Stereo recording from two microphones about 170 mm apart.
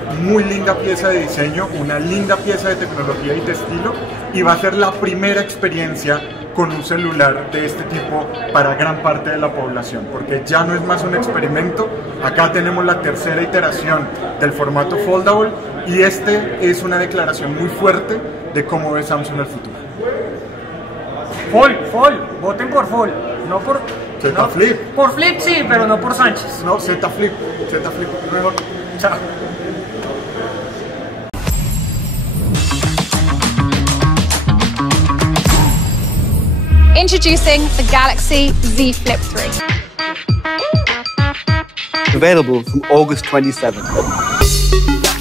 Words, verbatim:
Muy linda pieza de diseño, una linda pieza de tecnología y de estilo, y va a ser la primera experiencia con un celular de este tipo para gran parte de la población, porque ya no es más un experimento. Acá tenemos la tercera iteración del formato foldable y este es una declaración muy fuerte de cómo ve Samsung el futuro. Fold, fold, voten por fold, no por... Z no, Flip. Por Flip sí, pero no por Sánchez. No, Z Flip, Z Flip, mejor. Chao. Introducing the Galaxy Z Flip three. Available from August twenty-seventh.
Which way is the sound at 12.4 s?
15° left (ahead or behind).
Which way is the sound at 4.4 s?
15° left (ahead or behind).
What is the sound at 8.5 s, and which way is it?
A man's voice, 15° left (ahead or behind).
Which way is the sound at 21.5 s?
5° right (ahead or behind).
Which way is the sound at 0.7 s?
15° left (ahead or behind).